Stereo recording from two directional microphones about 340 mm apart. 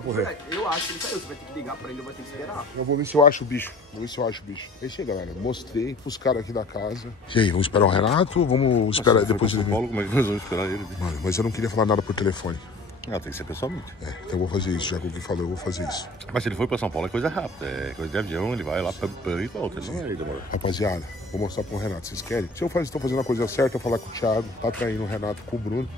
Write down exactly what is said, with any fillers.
Morrer. Eu acho que ele saiu. Você vai ter que ligar pra ele, eu vou ter que esperar. Eu vou ver se eu acho o bicho. Vou ver se eu acho o bicho. É isso aí, galera. Mostrei pros caras aqui da casa. E aí, vamos esperar o Renato ou vamos esperar Nossa, depois ele? Paulo, como é que nós vamos esperar ele? Mano, mas eu não queria falar nada por telefone. Ah, tem que ser pessoalmente. É, então eu vou fazer isso. Já que alguém falou, eu vou fazer isso. Mas se ele for pra São Paulo é coisa rápida. É coisa de avião, ele vai lá, pam, pam, e volta. Ele não vai demorar. Rapaziada, vou mostrar pro Renato. Vocês querem? Se eu estão fazendo a coisa certa, eu falar com o Thiago. Tá traindo o Renato com o Bruno.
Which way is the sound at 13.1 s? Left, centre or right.
Centre.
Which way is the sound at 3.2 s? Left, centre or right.
Left.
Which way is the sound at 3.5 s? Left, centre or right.
Centre.